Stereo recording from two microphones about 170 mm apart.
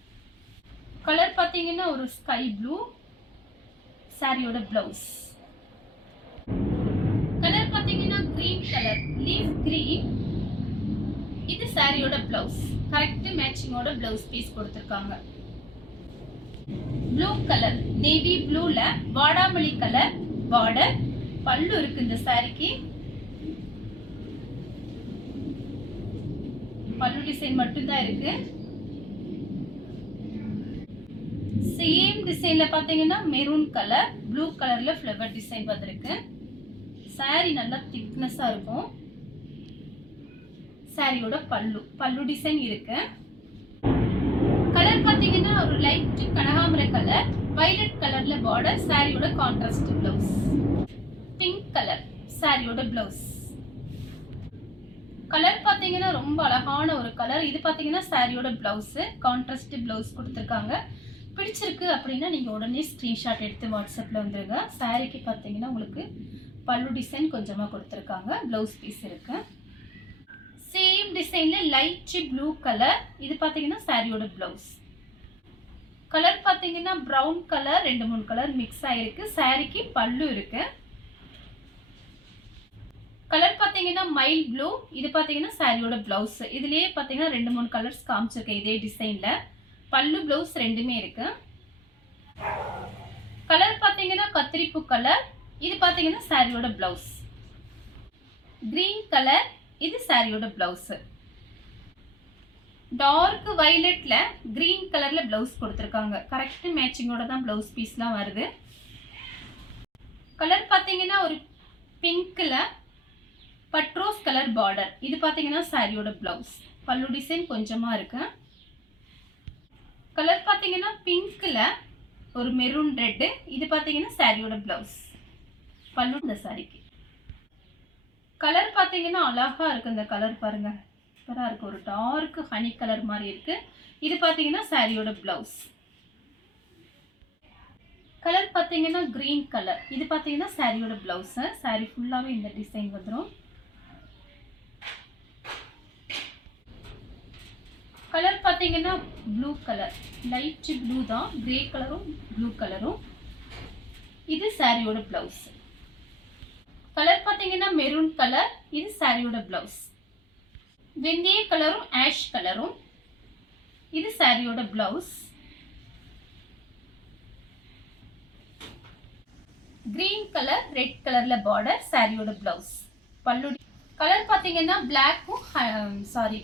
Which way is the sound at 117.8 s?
20° left (ahead or behind).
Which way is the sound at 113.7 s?
20° left (ahead or behind).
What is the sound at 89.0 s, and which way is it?
A woman's voice, 25° left (ahead or behind).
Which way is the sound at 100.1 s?
20° left (ahead or behind).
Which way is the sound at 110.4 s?
20° left (ahead or behind).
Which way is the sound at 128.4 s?
20° left (ahead or behind).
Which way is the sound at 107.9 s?
20° left (ahead or behind).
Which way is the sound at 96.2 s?
20° left (ahead or behind).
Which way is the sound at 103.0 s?
15° left (ahead or behind).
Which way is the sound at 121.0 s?
25° left (ahead or behind).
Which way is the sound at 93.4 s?
25° left (ahead or behind).